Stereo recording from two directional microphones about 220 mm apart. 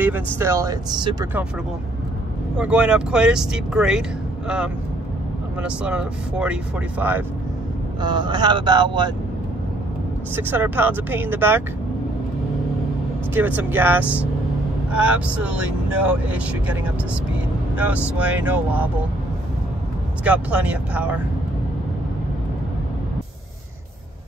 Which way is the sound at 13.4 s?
10° right (ahead or behind).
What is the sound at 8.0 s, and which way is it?
Speech, 20° right (ahead or behind).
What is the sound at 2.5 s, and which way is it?
Speech, 5° right (ahead or behind).